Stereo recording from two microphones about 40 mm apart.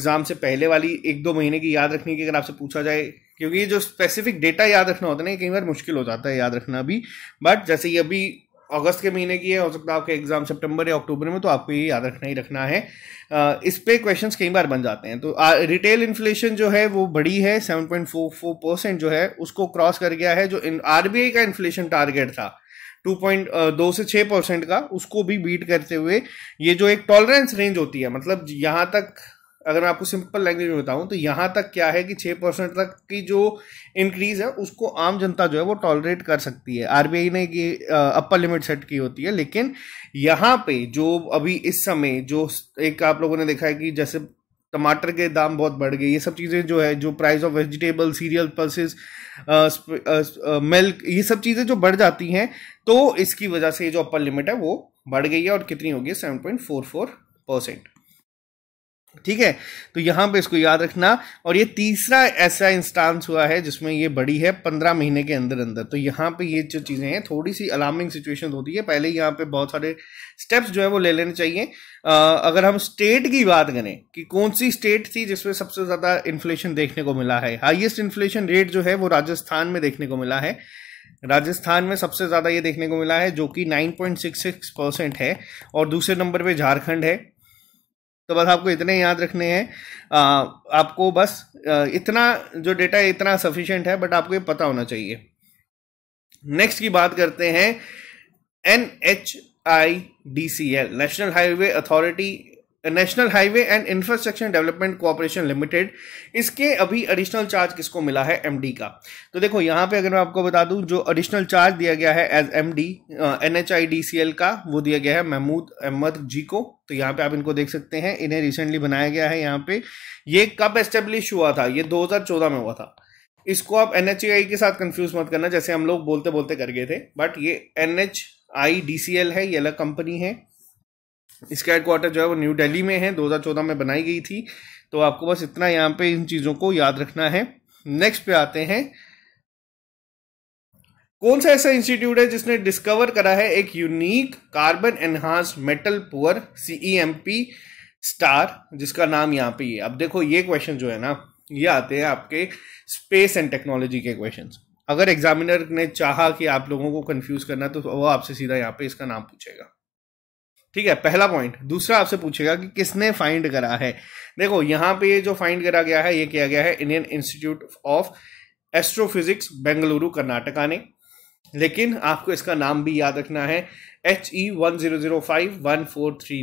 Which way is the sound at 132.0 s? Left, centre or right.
Right.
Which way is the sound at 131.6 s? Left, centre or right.
Centre.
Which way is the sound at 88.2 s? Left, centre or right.
Centre.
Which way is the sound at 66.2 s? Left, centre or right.
Centre.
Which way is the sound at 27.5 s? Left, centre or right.
Right.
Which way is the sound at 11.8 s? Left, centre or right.
Centre.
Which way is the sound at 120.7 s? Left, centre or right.
Right.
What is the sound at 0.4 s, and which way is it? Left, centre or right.
A man's voice, right.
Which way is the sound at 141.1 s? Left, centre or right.
Right.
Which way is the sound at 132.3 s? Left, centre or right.
Right.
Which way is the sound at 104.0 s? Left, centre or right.
Centre.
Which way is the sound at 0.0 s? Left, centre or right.
Centre.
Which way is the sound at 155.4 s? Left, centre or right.
Right.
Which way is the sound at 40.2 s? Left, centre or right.
Right.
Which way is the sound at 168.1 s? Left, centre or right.
Right.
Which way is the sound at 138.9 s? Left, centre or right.
Right.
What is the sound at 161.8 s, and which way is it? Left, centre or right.
Speech, centre.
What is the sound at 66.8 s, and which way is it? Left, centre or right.
Speech, right.